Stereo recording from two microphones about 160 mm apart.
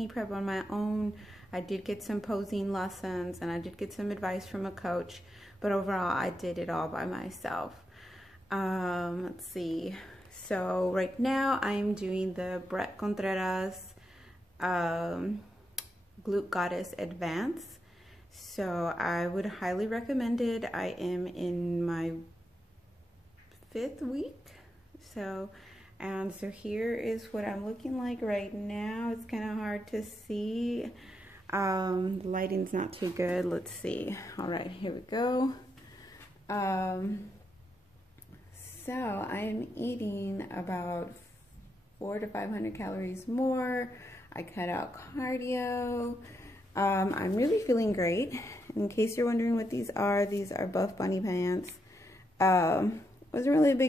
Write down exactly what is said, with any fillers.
prep on my own. I did get some posing lessons and I did get some advice from a coach, but overall I did it all by myself. Um, let's see. So right now I'm doing the Brett Contreras um, Glute Goddess Advance. So I would highly recommend it. I am in my fifth week. So, and so here is what I'm looking like right now. It's kind of hard to see. Um, the lighting's not too good. Let's see. All right, here we go. Um, so I'm eating about four to five hundred calories more. I cut out cardio. Um, I'm really feeling great. In case you're wondering what these are, these are Buff Bunny pants. Um, it wasn't really a big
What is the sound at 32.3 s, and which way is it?
Speech, 65° right (ahead or behind).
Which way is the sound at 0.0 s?
Centre (ahead or behind).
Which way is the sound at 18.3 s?
Centre (ahead or behind).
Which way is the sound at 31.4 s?
20° right (ahead or behind).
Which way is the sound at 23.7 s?
Centre (ahead or behind).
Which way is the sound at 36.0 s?
20° left (ahead or behind).